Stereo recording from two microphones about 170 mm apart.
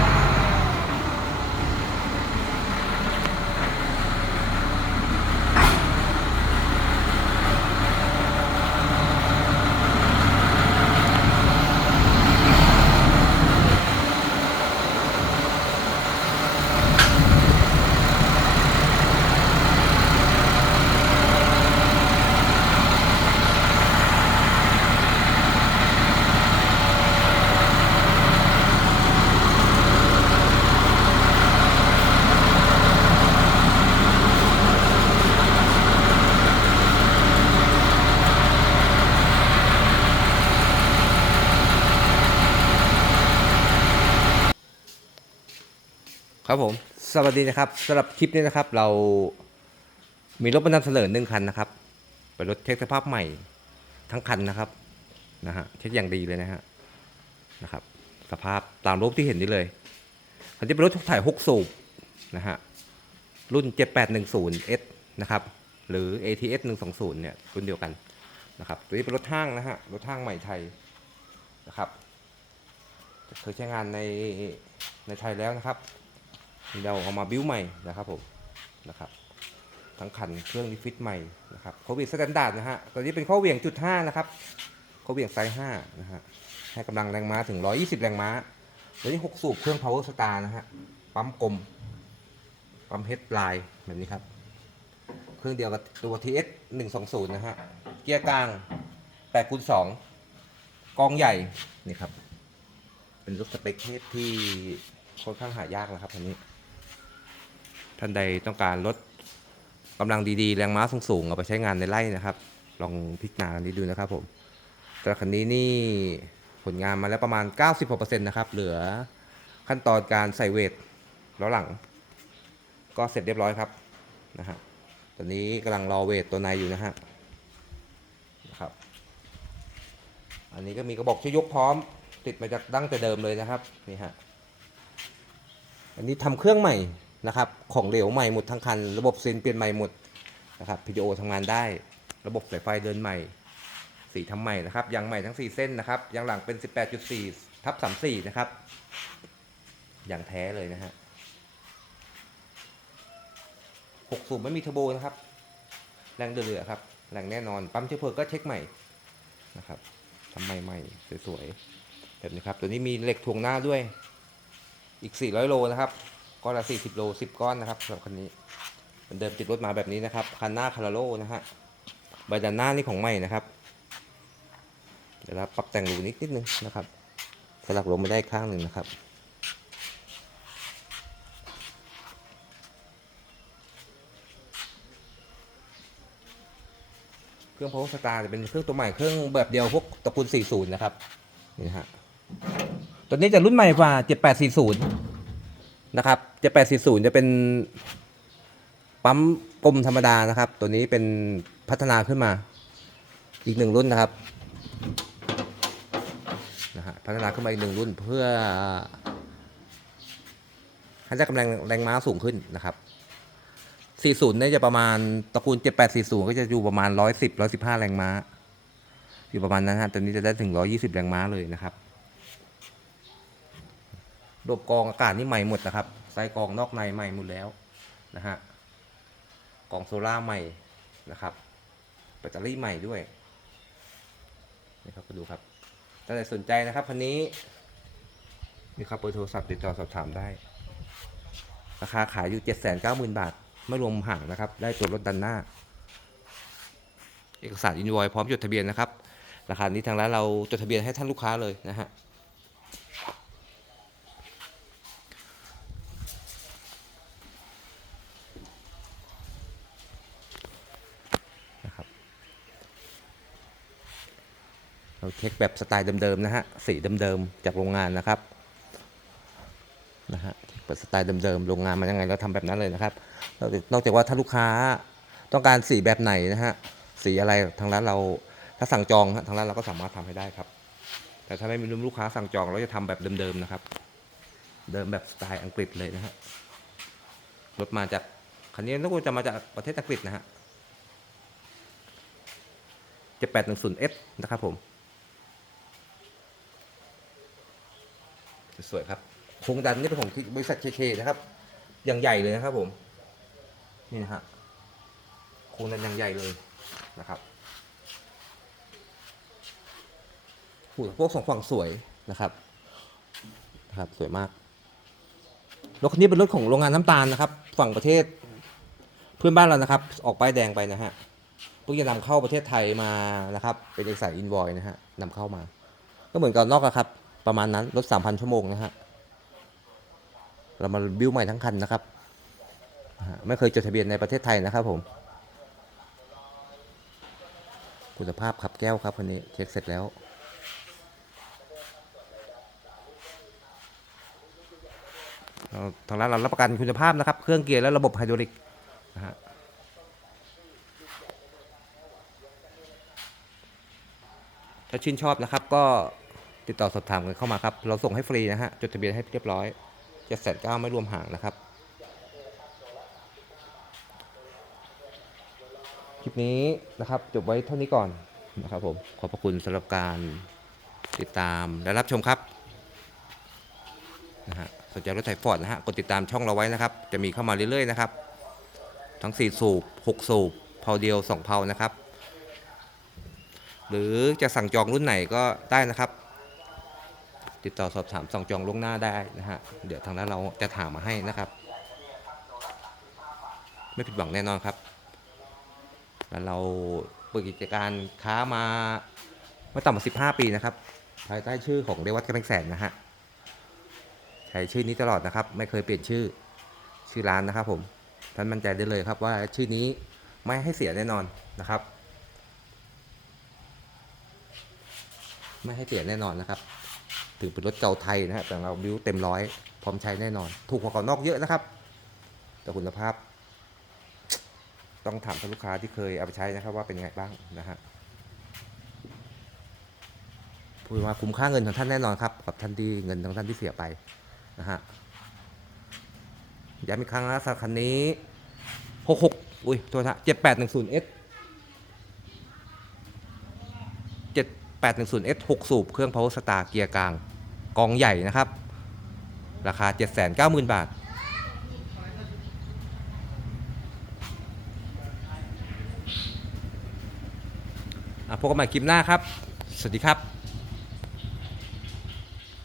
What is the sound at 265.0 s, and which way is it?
Speech, 25° right (ahead or behind).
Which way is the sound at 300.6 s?
20° right (ahead or behind).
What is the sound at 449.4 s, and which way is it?
A man's voice, centre (ahead or behind).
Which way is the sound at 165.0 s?
5° right (ahead or behind).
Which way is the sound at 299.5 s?
15° right (ahead or behind).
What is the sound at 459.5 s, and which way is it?
A man's voice, centre (ahead or behind).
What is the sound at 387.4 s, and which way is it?
A man's voice, 5° right (ahead or behind).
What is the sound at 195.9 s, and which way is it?
A man's voice, 10° right (ahead or behind).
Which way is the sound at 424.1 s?
20° right (ahead or behind).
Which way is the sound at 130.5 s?
5° right (ahead or behind).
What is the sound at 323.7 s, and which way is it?
A man's voice, 20° right (ahead or behind).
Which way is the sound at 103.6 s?
20° right (ahead or behind).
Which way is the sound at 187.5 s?
10° right (ahead or behind).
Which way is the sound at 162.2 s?
Centre (ahead or behind).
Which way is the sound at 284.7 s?
15° left (ahead or behind).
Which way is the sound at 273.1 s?
20° right (ahead or behind).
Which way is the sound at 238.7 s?
5° right (ahead or behind).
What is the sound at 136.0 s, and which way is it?
Speech, 20° right (ahead or behind).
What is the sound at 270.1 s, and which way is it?
Speech, 15° right (ahead or behind).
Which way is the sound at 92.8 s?
15° right (ahead or behind).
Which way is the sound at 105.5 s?
15° right (ahead or behind).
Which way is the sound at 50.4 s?
5° right (ahead or behind).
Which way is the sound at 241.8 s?
10° right (ahead or behind).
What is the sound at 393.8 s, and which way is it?
Speech, centre (ahead or behind).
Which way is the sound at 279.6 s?
5° right (ahead or behind).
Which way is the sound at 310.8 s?
20° right (ahead or behind).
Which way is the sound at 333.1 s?
20° right (ahead or behind).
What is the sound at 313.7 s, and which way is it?
A man's voice, 20° right (ahead or behind).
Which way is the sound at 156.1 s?
5° right (ahead or behind).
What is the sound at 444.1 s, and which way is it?
A man's voice, centre (ahead or behind).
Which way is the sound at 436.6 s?
15° right (ahead or behind).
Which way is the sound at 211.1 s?
25° right (ahead or behind).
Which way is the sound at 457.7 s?
10° right (ahead or behind).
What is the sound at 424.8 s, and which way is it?
Speech, 15° right (ahead or behind).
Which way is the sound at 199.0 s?
15° right (ahead or behind).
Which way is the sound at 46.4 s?
5° right (ahead or behind).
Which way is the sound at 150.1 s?
5° right (ahead or behind).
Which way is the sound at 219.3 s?
15° right (ahead or behind).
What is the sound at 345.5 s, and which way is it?
Speech, centre (ahead or behind).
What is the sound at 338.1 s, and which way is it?
A man's voice, 25° right (ahead or behind).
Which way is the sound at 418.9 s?
20° right (ahead or behind).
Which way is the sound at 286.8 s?
10° right (ahead or behind).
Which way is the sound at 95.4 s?
15° right (ahead or behind).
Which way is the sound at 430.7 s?
25° right (ahead or behind).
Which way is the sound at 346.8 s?
10° left (ahead or behind).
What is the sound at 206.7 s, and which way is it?
Speech, 15° right (ahead or behind).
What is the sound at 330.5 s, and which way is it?
A man's voice, 20° right (ahead or behind).